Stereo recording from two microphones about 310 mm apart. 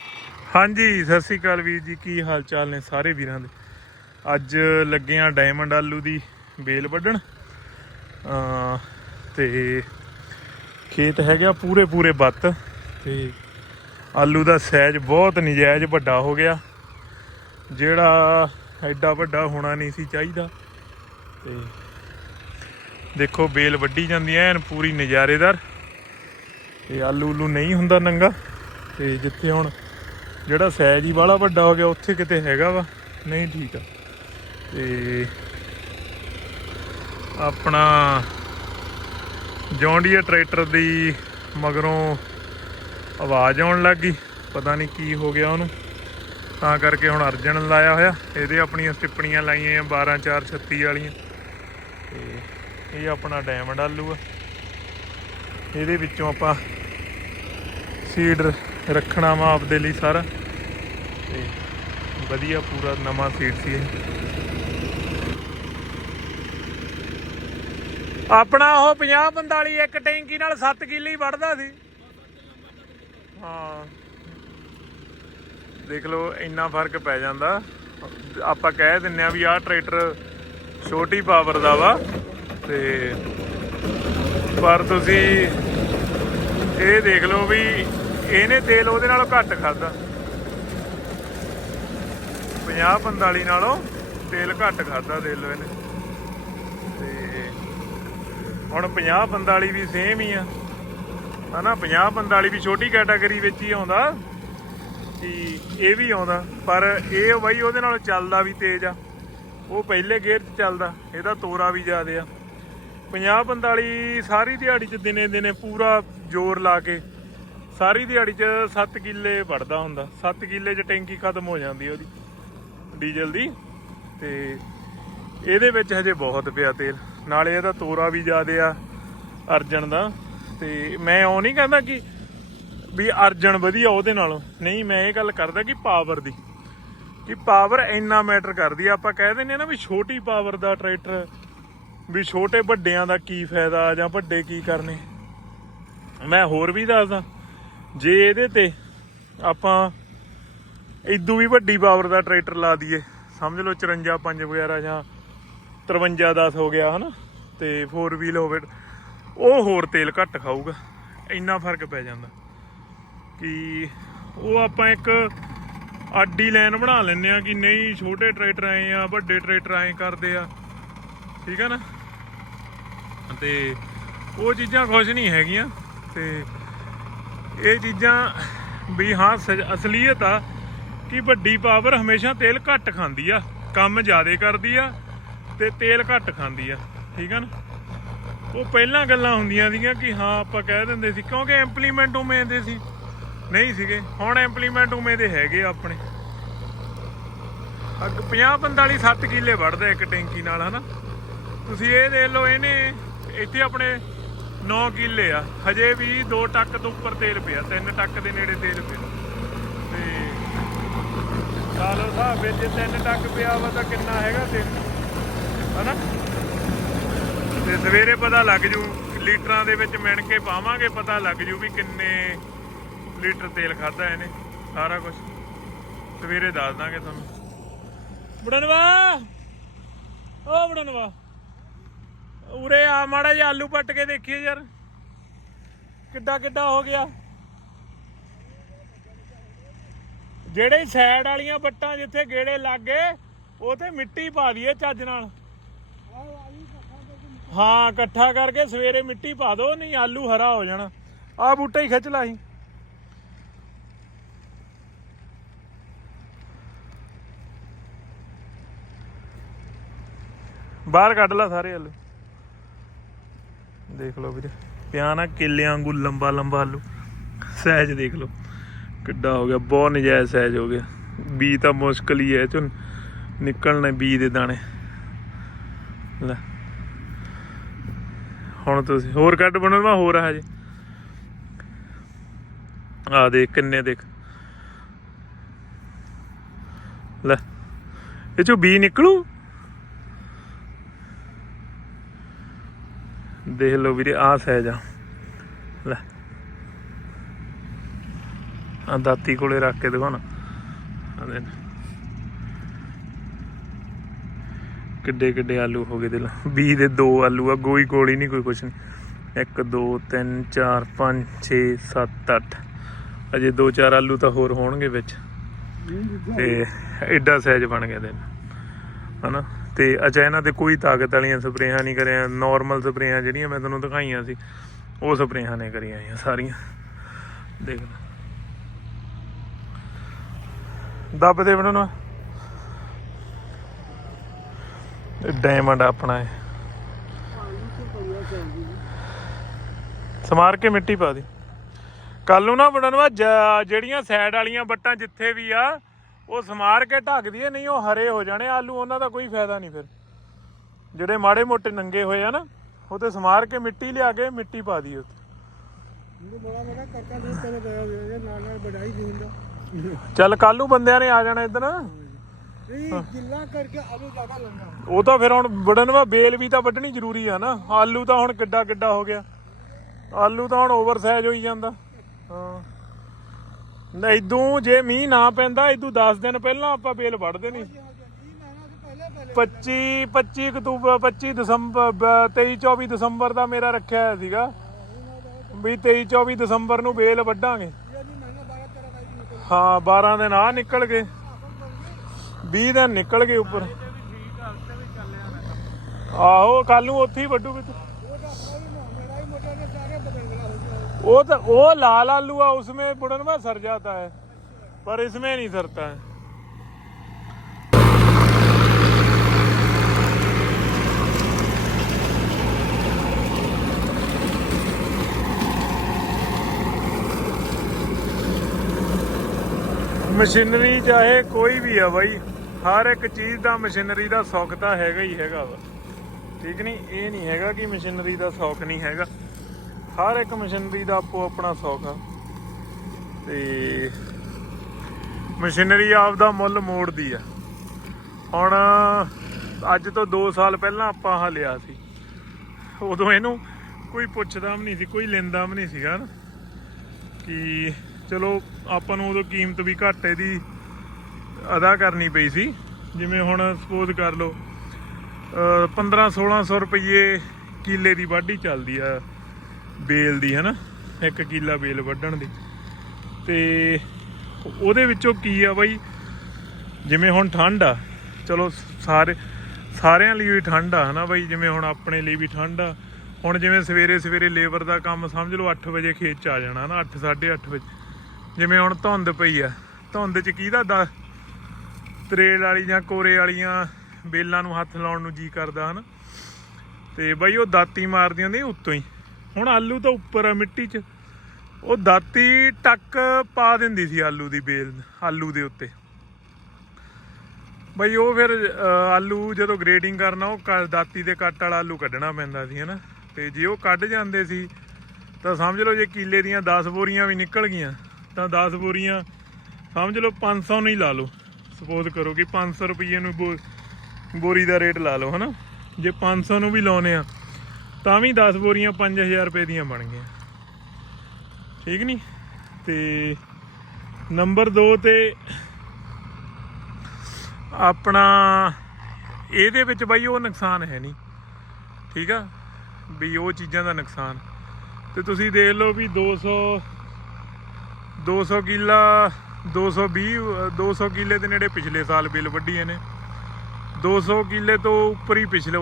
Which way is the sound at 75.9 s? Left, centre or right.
Centre.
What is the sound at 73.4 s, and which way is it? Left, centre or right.
Speech, centre.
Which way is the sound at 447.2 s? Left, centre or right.
Centre.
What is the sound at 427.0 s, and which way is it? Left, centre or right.
Speech, centre.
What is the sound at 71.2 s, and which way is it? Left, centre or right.
Speech, centre.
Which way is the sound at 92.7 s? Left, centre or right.
Centre.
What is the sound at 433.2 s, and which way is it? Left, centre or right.
Speech, centre.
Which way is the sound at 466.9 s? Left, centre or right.
Centre.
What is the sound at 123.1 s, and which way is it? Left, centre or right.
A man's voice, centre.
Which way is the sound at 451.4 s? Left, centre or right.
Centre.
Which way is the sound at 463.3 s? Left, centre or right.
Centre.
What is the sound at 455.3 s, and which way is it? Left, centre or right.
Speech, centre.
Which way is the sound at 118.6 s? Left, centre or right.
Centre.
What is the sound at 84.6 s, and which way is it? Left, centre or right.
Speech, centre.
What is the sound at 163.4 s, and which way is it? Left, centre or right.
A man's voice, centre.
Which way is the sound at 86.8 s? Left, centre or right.
Centre.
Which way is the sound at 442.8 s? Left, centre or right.
Centre.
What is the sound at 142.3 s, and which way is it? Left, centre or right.
A man's voice, centre.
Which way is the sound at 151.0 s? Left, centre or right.
Centre.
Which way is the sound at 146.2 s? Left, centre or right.
Centre.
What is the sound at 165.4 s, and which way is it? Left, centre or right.
Vehicle, centre.